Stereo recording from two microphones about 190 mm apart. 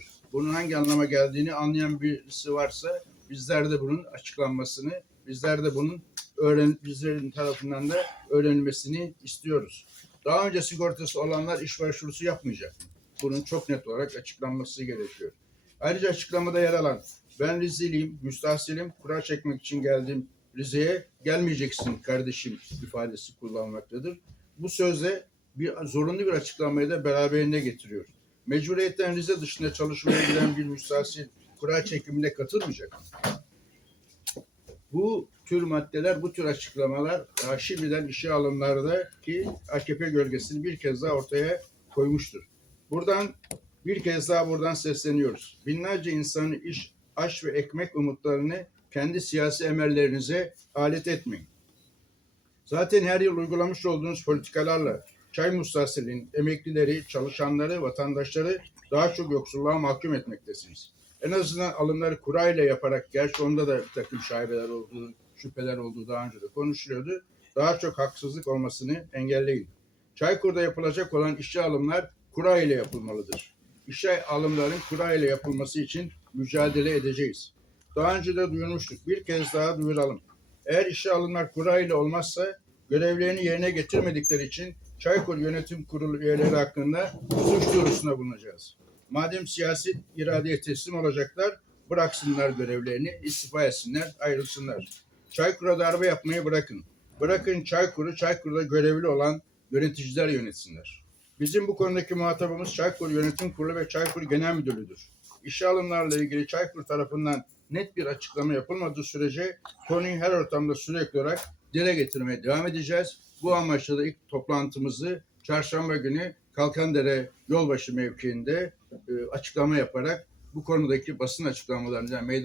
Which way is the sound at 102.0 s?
5° left (ahead or behind).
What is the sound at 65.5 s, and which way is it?
Speech, 5° left (ahead or behind).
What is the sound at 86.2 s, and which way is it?
Speech, 5° left (ahead or behind).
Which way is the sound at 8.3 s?
5° left (ahead or behind).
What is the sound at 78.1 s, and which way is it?
Speech, 5° left (ahead or behind).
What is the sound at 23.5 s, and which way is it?
Speech, 5° left (ahead or behind).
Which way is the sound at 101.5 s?
5° left (ahead or behind).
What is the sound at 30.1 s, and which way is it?
Speech, 65° left (ahead or behind).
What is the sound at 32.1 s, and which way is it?
Speech, 5° left (ahead or behind).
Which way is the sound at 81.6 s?
Centre (ahead or behind).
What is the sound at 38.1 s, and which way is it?
Speech, 5° left (ahead or behind).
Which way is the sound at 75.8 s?
5° left (ahead or behind).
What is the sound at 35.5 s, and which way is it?
Speech, 5° left (ahead or behind).